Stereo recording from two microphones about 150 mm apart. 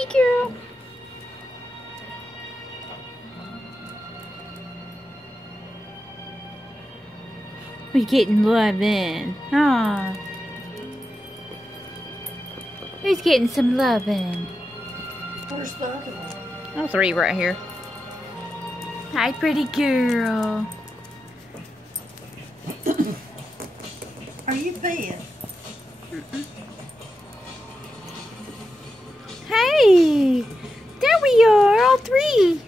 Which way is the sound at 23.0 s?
65° right (ahead or behind).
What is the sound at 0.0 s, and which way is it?
Cat, 5° left (ahead or behind).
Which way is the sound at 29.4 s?
Centre (ahead or behind).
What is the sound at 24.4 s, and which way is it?
A woman's voice, 65° right (ahead or behind).